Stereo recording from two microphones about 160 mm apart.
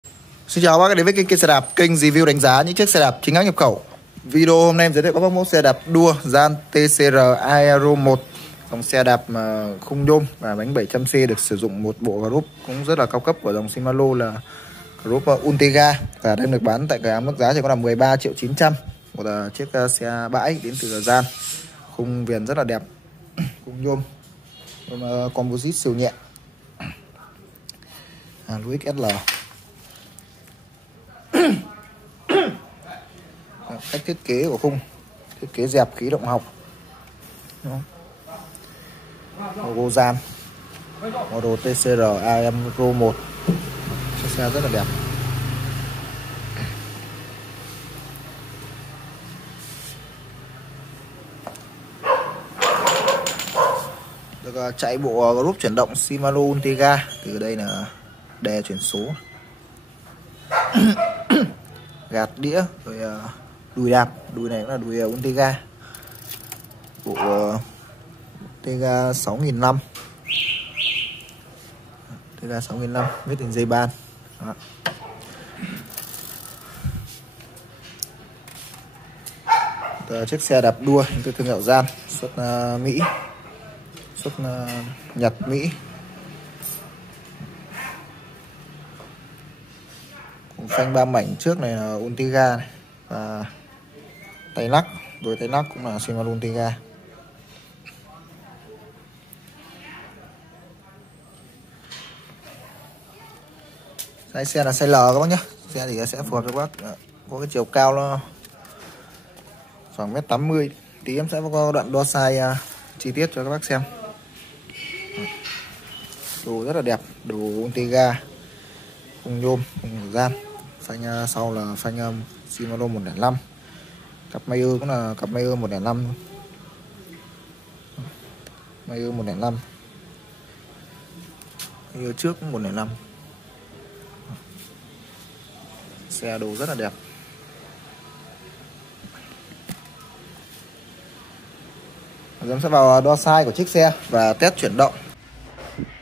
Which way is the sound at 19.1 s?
5° right (ahead or behind).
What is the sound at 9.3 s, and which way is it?
Speech, 10° left (ahead or behind).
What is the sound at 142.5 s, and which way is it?
Speech, 10° left (ahead or behind).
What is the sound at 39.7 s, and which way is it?
Speech, 10° right (ahead or behind).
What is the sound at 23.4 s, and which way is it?
Speech, 50° right (ahead or behind).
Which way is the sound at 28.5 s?
10° right (ahead or behind).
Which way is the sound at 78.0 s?
20° right (ahead or behind).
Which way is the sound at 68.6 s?
25° right (ahead or behind).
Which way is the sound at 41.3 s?
15° right (ahead or behind).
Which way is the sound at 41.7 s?
10° right (ahead or behind).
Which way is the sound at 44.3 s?
5° left (ahead or behind).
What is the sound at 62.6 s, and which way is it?
Speech, 10° right (ahead or behind).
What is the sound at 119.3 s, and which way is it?
Speech, 10° right (ahead or behind).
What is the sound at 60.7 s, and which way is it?
Cough, 25° right (ahead or behind).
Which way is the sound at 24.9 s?
35° right (ahead or behind).